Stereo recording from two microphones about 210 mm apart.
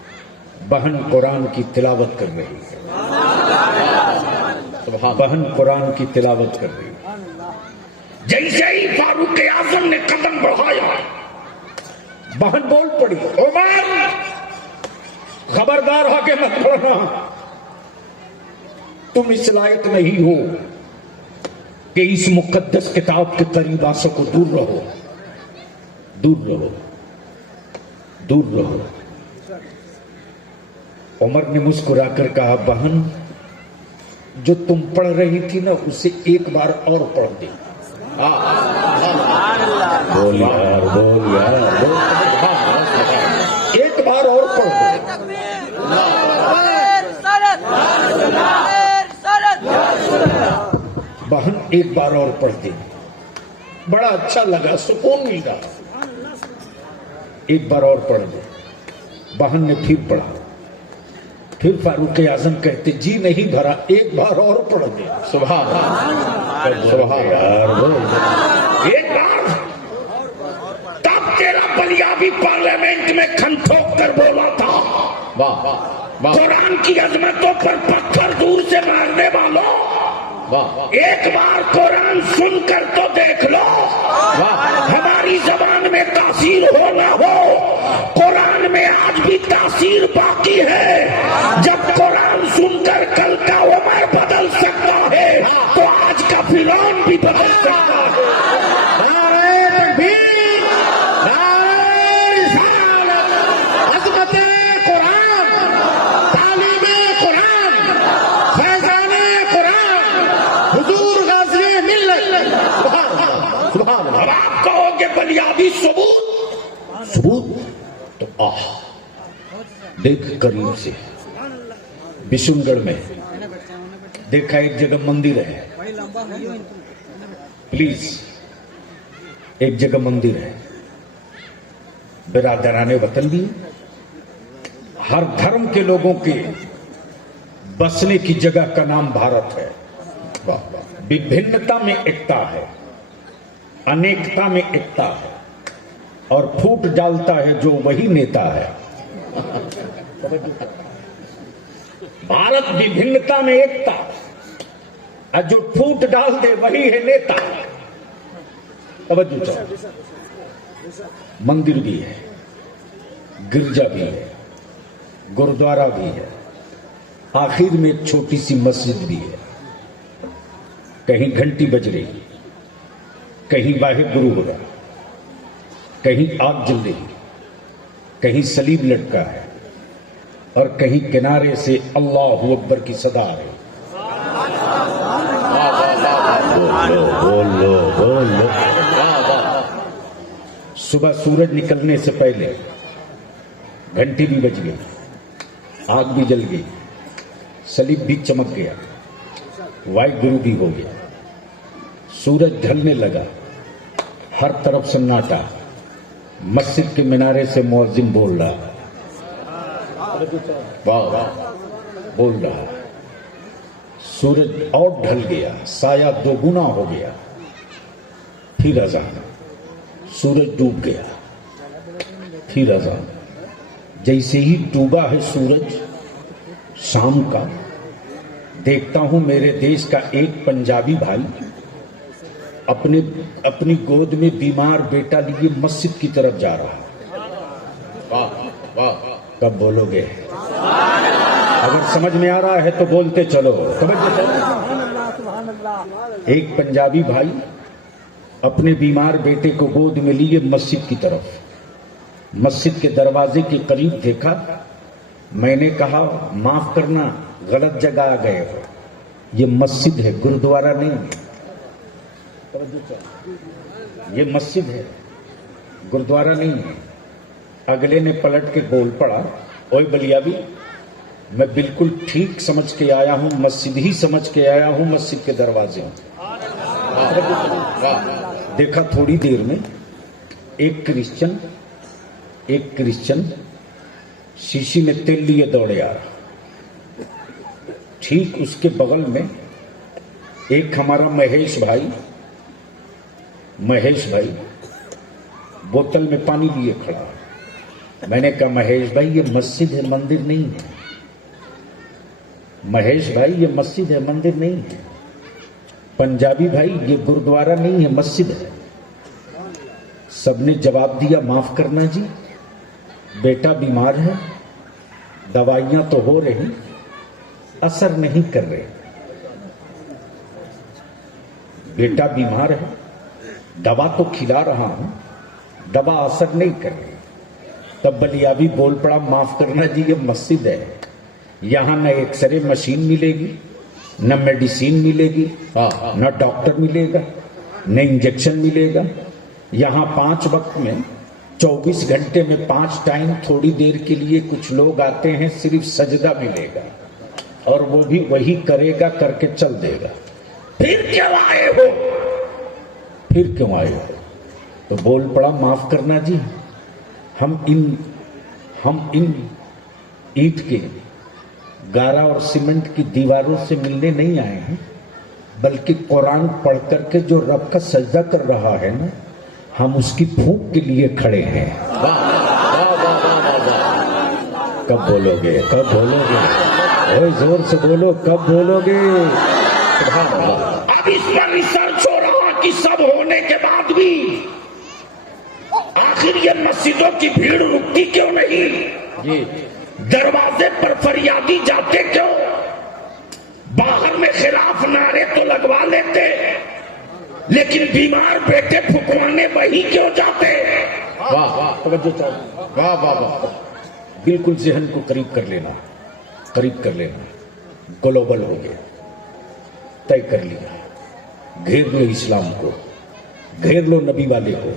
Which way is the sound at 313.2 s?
40° left (ahead or behind).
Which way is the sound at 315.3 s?
40° left (ahead or behind).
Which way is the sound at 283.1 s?
40° left (ahead or behind).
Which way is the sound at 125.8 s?
50° right (ahead or behind).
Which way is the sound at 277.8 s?
40° left (ahead or behind).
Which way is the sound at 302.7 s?
40° left (ahead or behind).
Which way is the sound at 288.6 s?
40° left (ahead or behind).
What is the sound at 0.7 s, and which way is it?
Speech, 40° left (ahead or behind).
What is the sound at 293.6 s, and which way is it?
A man's voice, 40° left (ahead or behind).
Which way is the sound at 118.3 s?
40° left (ahead or behind).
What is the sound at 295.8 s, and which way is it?
A man's voice, 35° left (ahead or behind).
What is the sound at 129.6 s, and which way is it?
A man's voice, 40° left (ahead or behind).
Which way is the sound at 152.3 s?
40° left (ahead or behind).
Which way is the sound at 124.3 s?
40° left (ahead or behind).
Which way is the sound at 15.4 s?
40° left (ahead or behind).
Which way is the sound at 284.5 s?
40° left (ahead or behind).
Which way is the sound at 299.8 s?
40° left (ahead or behind).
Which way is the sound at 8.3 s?
40° left (ahead or behind).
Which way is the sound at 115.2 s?
40° left (ahead or behind).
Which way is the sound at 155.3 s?
40° left (ahead or behind).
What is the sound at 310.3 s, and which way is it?
A man's voice, 40° left (ahead or behind).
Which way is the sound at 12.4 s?
40° left (ahead or behind).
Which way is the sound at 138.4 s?
40° left (ahead or behind).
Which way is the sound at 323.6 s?
40° left (ahead or behind).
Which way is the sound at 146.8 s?
40° left (ahead or behind).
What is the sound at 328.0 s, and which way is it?
A man's voice, 40° left (ahead or behind).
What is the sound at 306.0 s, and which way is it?
A man's voice, 40° left (ahead or behind).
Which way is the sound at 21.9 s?
40° left (ahead or behind).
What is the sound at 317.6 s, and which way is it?
A man's voice, 40° left (ahead or behind).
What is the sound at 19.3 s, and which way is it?
Speech, 40° left (ahead or behind).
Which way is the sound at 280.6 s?
40° left (ahead or behind).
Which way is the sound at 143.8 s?
40° left (ahead or behind).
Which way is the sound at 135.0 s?
40° left (ahead or behind).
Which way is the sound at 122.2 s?
40° left (ahead or behind).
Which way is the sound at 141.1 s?
40° left (ahead or behind).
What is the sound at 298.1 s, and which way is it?
A man's voice, 40° left (ahead or behind).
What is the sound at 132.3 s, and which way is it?
A man's voice, 40° left (ahead or behind).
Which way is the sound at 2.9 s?
50° left (ahead or behind).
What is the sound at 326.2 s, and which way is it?
A man's voice, 40° left (ahead or behind).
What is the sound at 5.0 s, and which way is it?
Speech, 40° left (ahead or behind).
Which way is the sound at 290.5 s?
40° left (ahead or behind).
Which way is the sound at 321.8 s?
40° left (ahead or behind).